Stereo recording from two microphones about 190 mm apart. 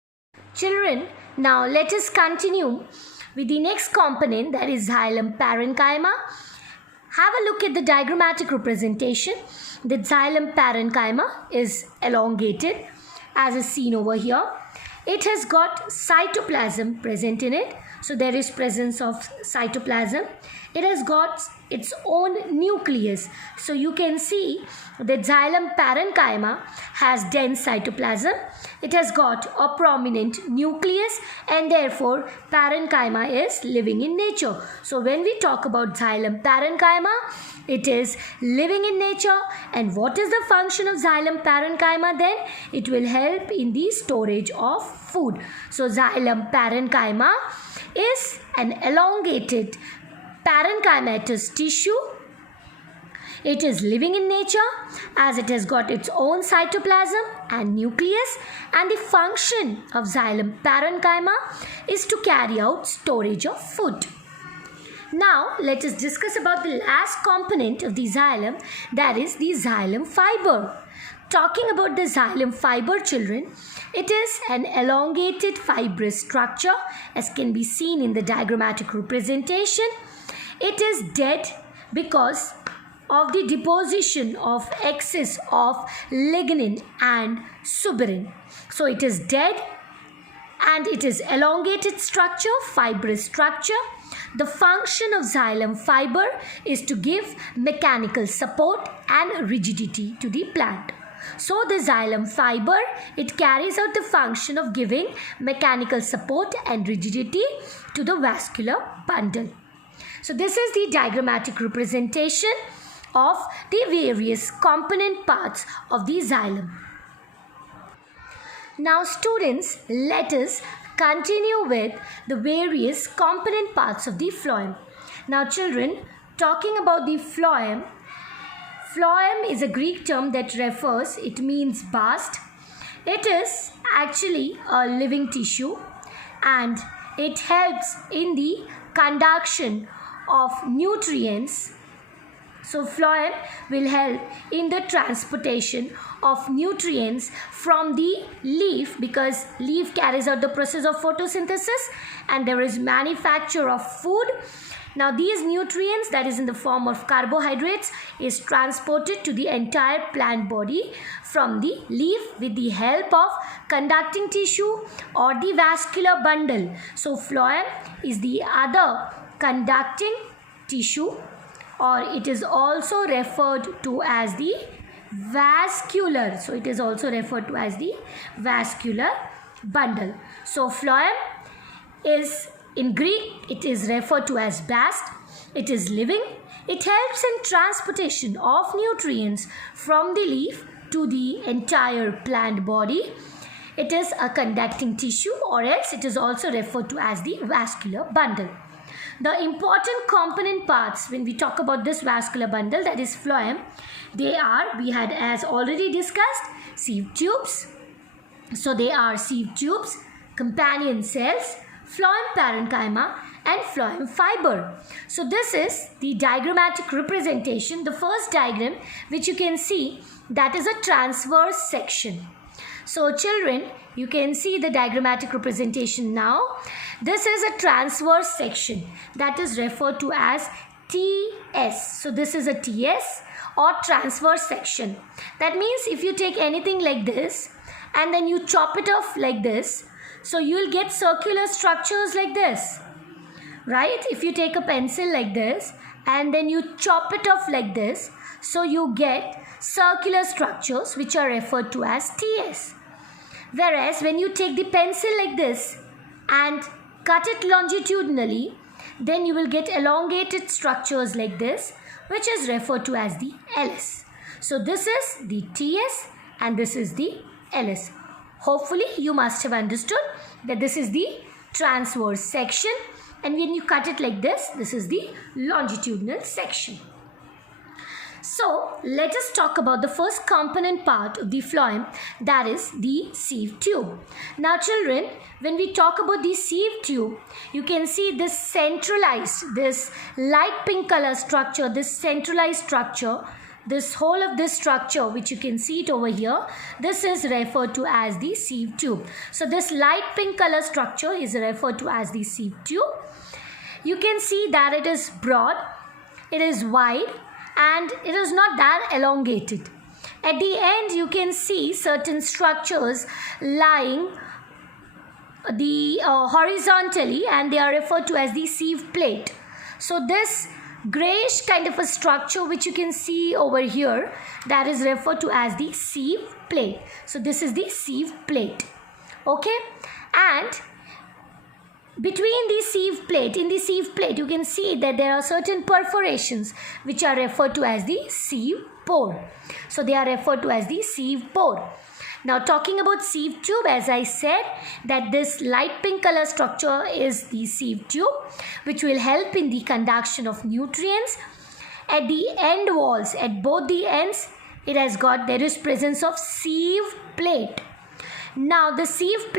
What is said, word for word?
Children, now let us continue with the next component, that is xylem parenchyma. Have a look at the diagrammatic representation. The xylem parenchyma is elongated as is seen over here. It has got cytoplasm present in it. So there is presence of cytoplasm. It has got its own nucleus. So you can see the xylem parenchyma has dense cytoplasm. It has got a prominent nucleus and therefore parenchyma is living in nature. So when we talk about xylem parenchyma, it is living in nature. And what is the function of xylem parenchyma then? It will help in the storage of food. So xylem parenchyma is an elongated parenchymatous tissue. It is living in nature as it has got its own cytoplasm and nucleus, and the function of xylem parenchyma is to carry out storage of food. Now let us discuss about the last component of the xylem, that is the xylem fiber. Talking about the xylem fiber, children, it is an elongated fibrous structure as can be seen in the diagrammatic representation. It is dead because of the deposition of excess of lignin and suberin. So it is dead and it is elongated structure, fibrous structure. The function of xylem fiber is to give mechanical support and rigidity to the plant. So the xylem fiber, it carries out the function of giving mechanical support and rigidity to the vascular bundle. So this is the diagrammatic representation of the various component parts of the xylem. Now students, let us continue with the various component parts of the phloem. Now children, talking about the phloem, phloem is a Greek term that refers, it means bast. It is actually a living tissue and it helps in the conduction of nutrients. So phloem will help in the transportation of nutrients from the leaf, because leaf carries out the process of photosynthesis and there is manufacture of food. Now these nutrients, that is in the form of carbohydrates, is transported to the entire plant body from the leaf with the help of conducting tissue or the vascular bundle. So phloem is the other conducting tissue, or it is also referred to as the vascular. So it is also referred to as the vascular bundle. So phloem is, in Greek, it is referred to as bast. It is living. It helps in transportation of nutrients from the leaf to the entire plant body. It is a conducting tissue, or else it is also referred to as the vascular bundle. The important component parts when we talk about this vascular bundle, that is phloem, they are, we had as already discussed, sieve tubes. So they are sieve tubes, companion cells, phloem parenchyma and phloem fiber. So this is the diagrammatic representation. The first diagram which you can see, that is a transverse section. So children, you can see the diagrammatic representation now. This is a transverse section that is referred to as T S. So this is a T S or transverse section. That means if you take anything like this and then you chop it off like this, so you will get circular structures like this, right? If you take a pencil like this and then you chop it off like this, so you get circular structures which are referred to as T S. Whereas when you take the pencil like this and cut it longitudinally, then you will get elongated structures like this, which is referred to as the L S. So this is the T S and this is the L S. Hopefully you must have understood that this is the transverse section, and when you cut it like this, this is the longitudinal section. So let us talk about the first component part of the phloem, that is the sieve tube. Now children, when we talk about the sieve tube, you can see this centralized, this light pink color structure, this centralized structure, this whole of this structure which you can see it over here, this is referred to as the sieve tube. So this light pink color structure is referred to as the sieve tube. You can see that it is broad, it is wide, and it is not that elongated. At the end you can see certain structures lying the uh, horizontally, and they are referred to as the sieve plate. So this grayish kind of a structure which you can see over here, that is referred to as the sieve plate. So this is the sieve plate. Okay, and between the sieve plate, in the sieve plate, you can see that there are certain perforations which are referred to as the sieve pore. So they are referred to as the sieve pore. Now talking about sieve tube, as I said, that this light pink color structure is the sieve tube, which will help in the conduction of nutrients. At the end walls, at both the ends, it has got, there is presence of sieve plate. Now the sieve plate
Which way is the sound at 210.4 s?
60° right (ahead or behind).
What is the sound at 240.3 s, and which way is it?
A woman's voice, 65° right (ahead or behind).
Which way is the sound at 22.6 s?
55° right (ahead or behind).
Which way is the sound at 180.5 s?
60° right (ahead or behind).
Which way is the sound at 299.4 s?
55° right (ahead or behind).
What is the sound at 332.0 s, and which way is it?
A woman's voice, 60° right (ahead or behind).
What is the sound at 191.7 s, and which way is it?
A woman's voice, 70° right (ahead or behind).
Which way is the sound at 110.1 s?
50° right (ahead or behind).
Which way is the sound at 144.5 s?
55° right (ahead or behind).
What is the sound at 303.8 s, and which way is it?
A woman's voice, 60° right (ahead or behind).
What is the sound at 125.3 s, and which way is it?
A woman's voice, 50° right (ahead or behind).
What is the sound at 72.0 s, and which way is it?
A woman's voice, 60° right (ahead or behind).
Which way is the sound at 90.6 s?
65° right (ahead or behind).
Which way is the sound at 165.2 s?
60° right (ahead or behind).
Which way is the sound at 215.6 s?
60° right (ahead or behind).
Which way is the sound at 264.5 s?
60° right (ahead or behind).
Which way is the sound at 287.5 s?
55° right (ahead or behind).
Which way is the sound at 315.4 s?
60° right (ahead or behind).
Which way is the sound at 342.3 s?
55° right (ahead or behind).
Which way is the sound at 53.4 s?
65° right (ahead or behind).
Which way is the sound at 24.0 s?
60° right (ahead or behind).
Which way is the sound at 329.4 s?
55° right (ahead or behind).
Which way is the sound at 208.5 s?
70° right (ahead or behind).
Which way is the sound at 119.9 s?
55° right (ahead or behind).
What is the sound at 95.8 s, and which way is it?
A woman's voice, 60° right (ahead or behind).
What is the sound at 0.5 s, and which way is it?
A woman's voice, 55° right (ahead or behind).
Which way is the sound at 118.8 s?
50° right (ahead or behind).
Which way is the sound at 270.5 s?
45° right (ahead or behind).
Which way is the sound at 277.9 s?
65° right (ahead or behind).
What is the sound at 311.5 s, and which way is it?
A woman's voice, 60° right (ahead or behind).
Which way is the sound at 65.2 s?
65° right (ahead or behind).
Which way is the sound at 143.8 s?
55° right (ahead or behind).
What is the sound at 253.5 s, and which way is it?
A woman's voice, 55° right (ahead or behind).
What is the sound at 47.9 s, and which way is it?
A woman's voice, 60° right (ahead or behind).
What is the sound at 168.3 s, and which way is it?
A woman's voice, 60° right (ahead or behind).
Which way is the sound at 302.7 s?
70° right (ahead or behind).